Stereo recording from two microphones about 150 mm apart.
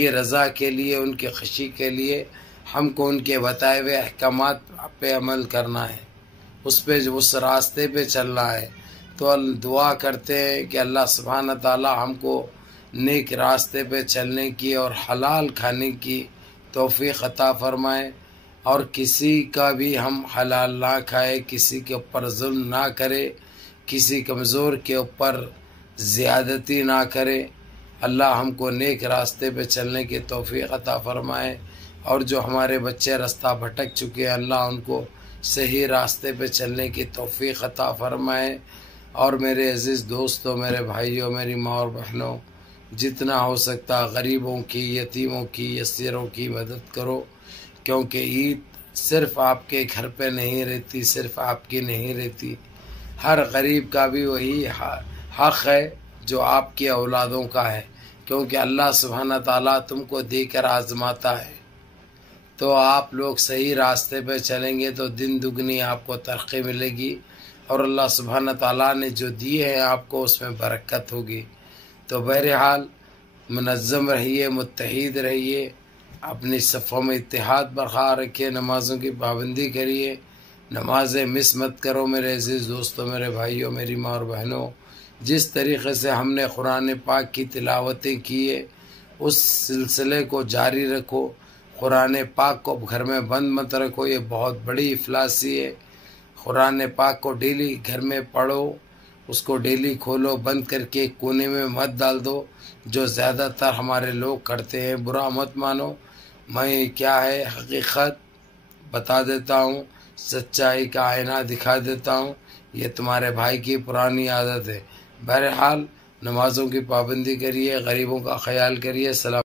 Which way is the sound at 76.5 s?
10° left (ahead or behind).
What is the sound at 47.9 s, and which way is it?
A man's voice, 20° left (ahead or behind).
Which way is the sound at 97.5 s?
25° left (ahead or behind).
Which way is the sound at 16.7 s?
15° left (ahead or behind).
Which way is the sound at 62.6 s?
20° left (ahead or behind).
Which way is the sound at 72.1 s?
15° left (ahead or behind).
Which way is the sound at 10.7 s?
20° left (ahead or behind).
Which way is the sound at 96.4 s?
20° left (ahead or behind).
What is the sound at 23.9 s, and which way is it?
Speech, 15° left (ahead or behind).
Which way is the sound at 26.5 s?
25° left (ahead or behind).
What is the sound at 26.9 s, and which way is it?
A man's voice, 15° left (ahead or behind).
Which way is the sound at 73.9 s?
15° left (ahead or behind).